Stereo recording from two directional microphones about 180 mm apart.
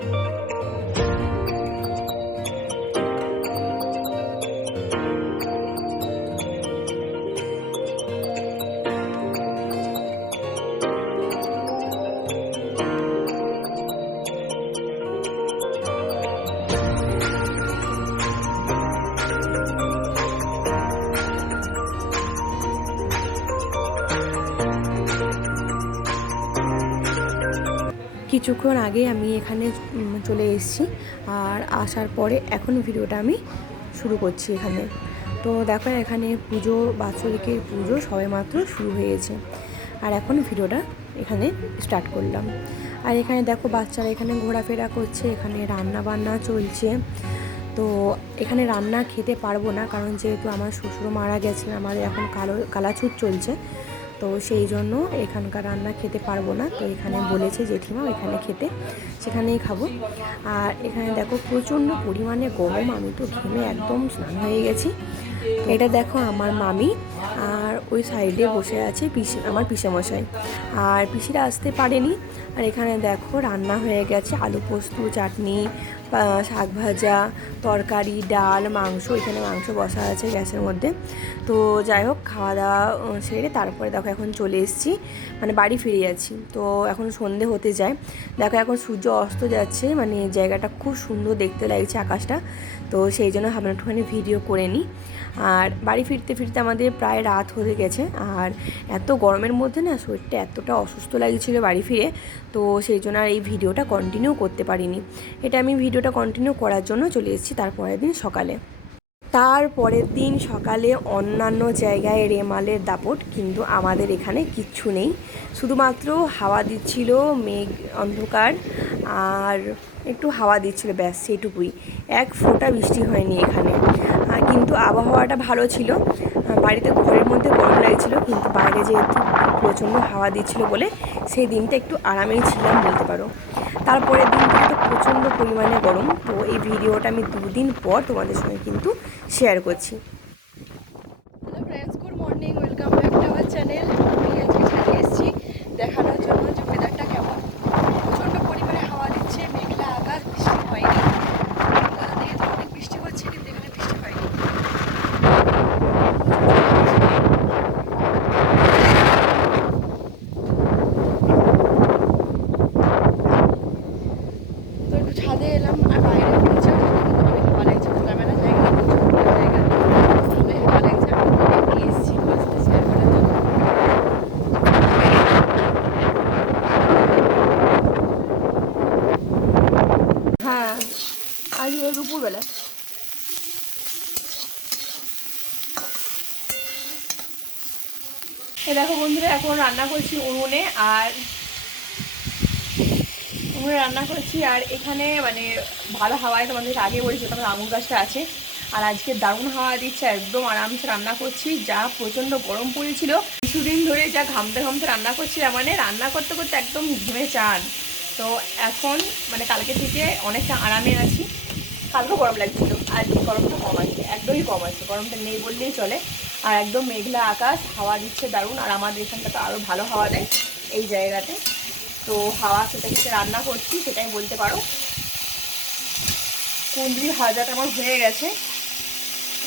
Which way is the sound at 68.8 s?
30° left (ahead or behind).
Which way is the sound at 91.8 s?
25° left (ahead or behind).